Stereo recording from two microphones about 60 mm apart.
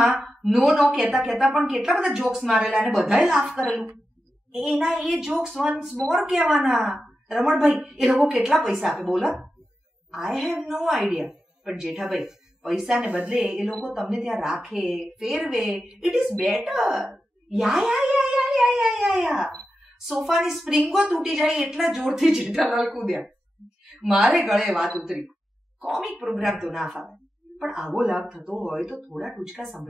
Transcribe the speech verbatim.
નો નો કહેતા કહેતા પણ કેટલા બધા જોક્સ મારેલા અને બધાએ લાફ કરેલું. એના એ જોક્સ વન્સ મોર કહેવાના. રમણભાઈ એ લોકો કેટલા પૈસા આપે બોલો? I have no idea. પણ જેઠાભાઈ પૈસાને બદલે એ લોકો તમને ત્યાં રાખે, ફેરવે. It is better. યા યા યા યા યા યા યા યા સોફાની સ્પ્રિંગો તૂટી જાય એટલા જોરથી જેઠાલાલ કૂદ્યા. મારે ગળે વાત ઉતરી. કોમિક પ્રોગ્રામ તો ના ફાવે, પણ આવો લાભ થતો હોય તો થોડા ટૂચકા સંભળાય.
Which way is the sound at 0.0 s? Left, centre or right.
Right.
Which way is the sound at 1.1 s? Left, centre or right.
Centre.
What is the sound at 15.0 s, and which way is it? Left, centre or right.
A woman's voice, centre.